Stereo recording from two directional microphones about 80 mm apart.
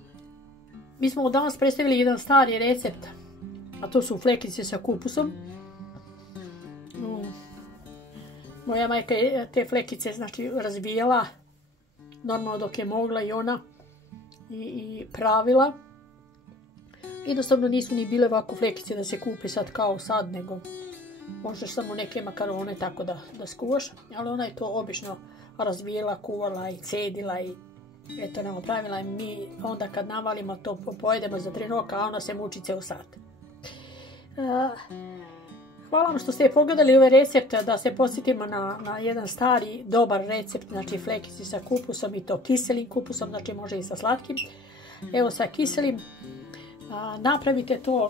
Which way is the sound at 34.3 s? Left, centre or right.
Left.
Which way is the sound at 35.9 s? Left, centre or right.
Left.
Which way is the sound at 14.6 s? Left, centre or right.
Left.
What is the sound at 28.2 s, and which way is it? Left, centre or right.
Speech, left.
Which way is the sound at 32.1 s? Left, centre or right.
Left.